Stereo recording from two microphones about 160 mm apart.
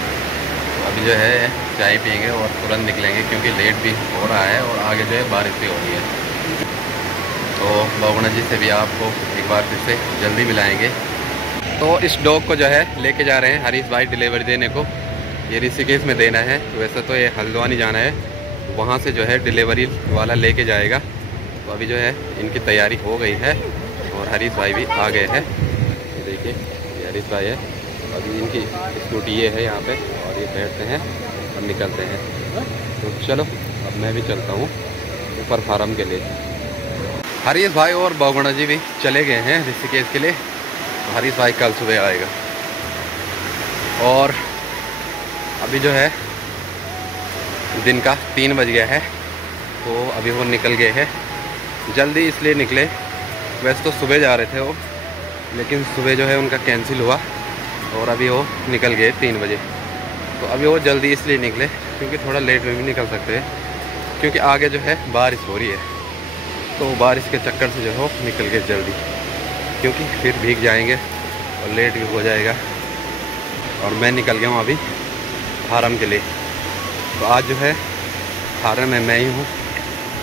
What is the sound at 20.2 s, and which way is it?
Speech, 5° right (ahead or behind).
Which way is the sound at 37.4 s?
Centre (ahead or behind).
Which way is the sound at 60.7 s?
5° left (ahead or behind).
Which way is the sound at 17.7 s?
5° right (ahead or behind).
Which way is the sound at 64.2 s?
5° left (ahead or behind).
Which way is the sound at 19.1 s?
5° right (ahead or behind).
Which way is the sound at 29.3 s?
5° right (ahead or behind).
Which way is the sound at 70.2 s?
5° left (ahead or behind).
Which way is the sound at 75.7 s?
5° left (ahead or behind).